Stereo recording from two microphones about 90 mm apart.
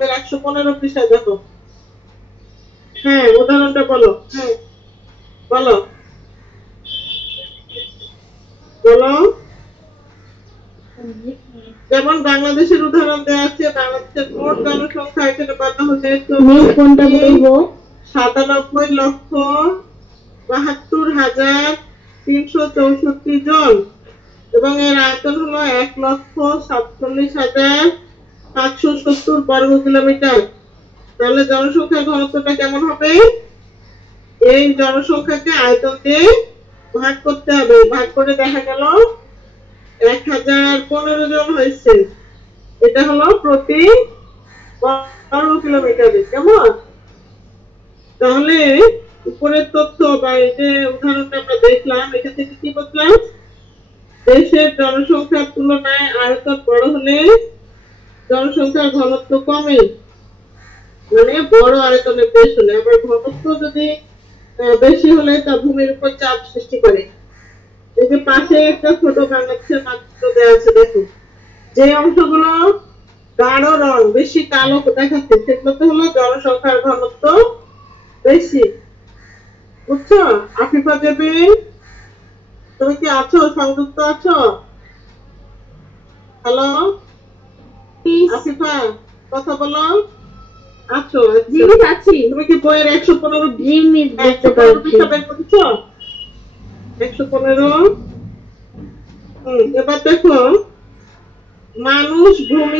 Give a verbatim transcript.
একশো পনেরো পৃষ্ঠায় দেখো। হ্যাঁ উদাহরণটা বলো। হ্যাঁ বলো বলো যেমন বাংলাদেশের উদাহরণ দেওয়া আছে। বাংলাদেশের মোট জনসংখ্যা এখানে বলা হচ্ছে সাতানব্বই লক্ষ বাহাত্তর হাজার তিনশো চৌষট্টি জন এবং এর আয়তন হলো এক লক্ষ সাতচল্লিশ হাজার পাঁচশো সত্তর বর্গ কিলোমিটার। তাহলে জনসংখ্যার ঘনত্বটা কেমন হবে? এই জনসংখ্যাকে আয়তন দিয়ে ভাগ করতে হবে। ভাগ করে দেখা গেল এক হাজার পনেরো জন হয়েছে। এটা হলো প্রতি বর্গ কিলোমিটারে। কেমন? তাহলে উপরের তথ্য বা এই যে উদাহরণটা আমরা দেখলাম, এখান থেকে কি বুঝলাম? দেশের জনসংখ্যার তুলনায় আয়তন বড় হলে জনসংখ্যার ঘনত্ব কমে, মানে বড় আয়তনের দেশ হলে। আবার ঘনত্ব যদি বেশি হলে তা ভূমির উপর চাপ সৃষ্টি করে। এই যে পাশে একটা ছোট বাংলাদেশের মানচিত্র দেওয়া আছে, দেখো যে অংশগুলো গাঢ় রং বেশি কালো দেখাচ্ছে সেগুলোতে হলো জনসংখ্যার ঘনত্ব বেশি। বুঝছো? আফিফা জেবিন তুমি কি আছো? সংযুক্ত আছো? হ্যালো আফিফা কথা বলো। আছো? জিমি আছি। তুমি কি বইয়ের একশো পনেরো জিমি দেখতে পাচ্ছি? বুঝছো? একশো পনেরো। এবার দেখো মানুষ ভূমি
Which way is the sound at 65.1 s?
15° left (ahead or behind).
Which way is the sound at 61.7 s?
15° left (ahead or behind).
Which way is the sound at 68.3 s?
15° left (ahead or behind).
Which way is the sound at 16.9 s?
35° left (ahead or behind).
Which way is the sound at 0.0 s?
15° left (ahead or behind).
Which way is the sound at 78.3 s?
15° left (ahead or behind).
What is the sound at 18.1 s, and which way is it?
Speech, 15° left (ahead or behind).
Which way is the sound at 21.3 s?
15° left (ahead or behind).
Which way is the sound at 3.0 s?
20° left (ahead or behind).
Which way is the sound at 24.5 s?
10° left (ahead or behind).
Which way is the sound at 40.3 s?
15° left (ahead or behind).